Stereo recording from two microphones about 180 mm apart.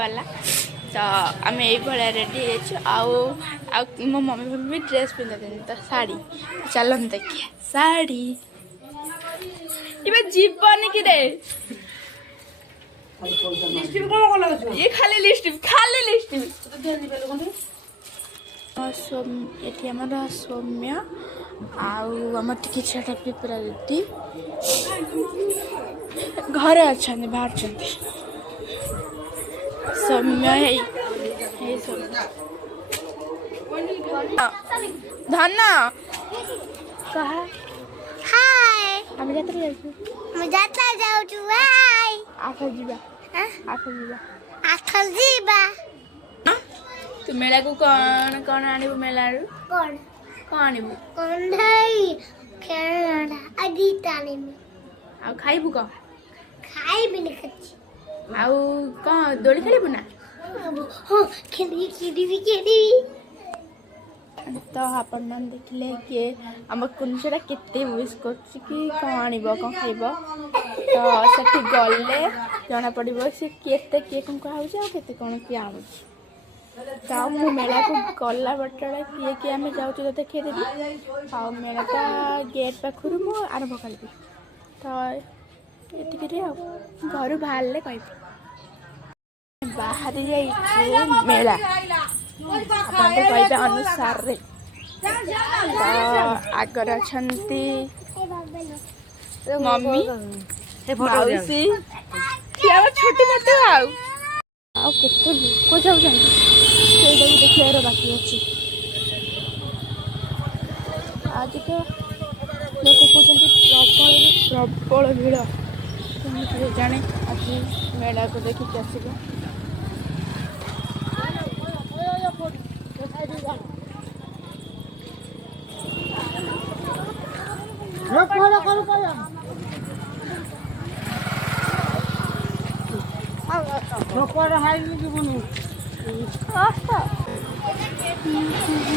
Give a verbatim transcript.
वाला तो आम ये रेडी हो मो मम्मी भी ड्रेस पिंधे तो साड़ी चलो देखिए साड़ी जीवन कि ये खाली लिपस्टिक खाली लिपस्टिक ये सौम्य आम टीचर पिपरा रेडी घरे अच्छा बाहर सौम्य है धन्ना कहा हाय हम जात्रा जाऊ हम जात्रा जाऊ हाय आखर जीवा आखर जीवा आखर जीवा तू मेला को कौन कौन आनिबो मेला रू कौन कौन आनिबो कौन नहीं खेलना आदि ताने में आ खाइबु को खाइबि न खची आउ कौन दोली खेलिबु ना हां खेली खेली खेली तो आपण मान देखले कि हम कुनसेरा केते विश करछि कि कौन आनिबो कौन खाइबो तो सेठी गले जना पड़िबो से केते के कौन कहउ जा केते कौन कि आउ जाओ मु मेला को गला बटला किए कि हमें जाउ तो देखे देबी आ मेला का गेट पाखरु मु आरंभ करबी तो एतिक रे घर बाहर ले कहबी बाहर जाई मेला अपन कहबे अनुसार रे तो आगर अछंती मम्मी मौसी क्या छोटी मोटी आउ आ केते को जाउ जन सेटा भी देखियार बाकी अछि आज तो लोक कहते प्रबल प्रबल भिड़ जाने आज मेला को देखिक आसब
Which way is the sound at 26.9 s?
40° left (ahead or behind).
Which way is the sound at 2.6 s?
10° left (ahead or behind).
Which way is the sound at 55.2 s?
80° left.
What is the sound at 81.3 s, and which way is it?
A woman's voice, 15° left (ahead or behind).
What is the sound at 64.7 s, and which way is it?
A woman's voice, 10° left (ahead or behind).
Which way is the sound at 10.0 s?
45° left (ahead or behind).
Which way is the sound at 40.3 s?
10° right (ahead or behind).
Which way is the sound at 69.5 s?
10° left (ahead or behind).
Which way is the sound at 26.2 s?
20° left (ahead or behind).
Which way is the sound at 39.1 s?
15° left (ahead or behind).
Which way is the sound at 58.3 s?
80° left.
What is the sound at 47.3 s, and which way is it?
Speech, 70° left (ahead or behind).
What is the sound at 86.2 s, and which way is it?
A woman's voice, 10° left (ahead or behind).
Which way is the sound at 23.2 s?
15° left (ahead or behind).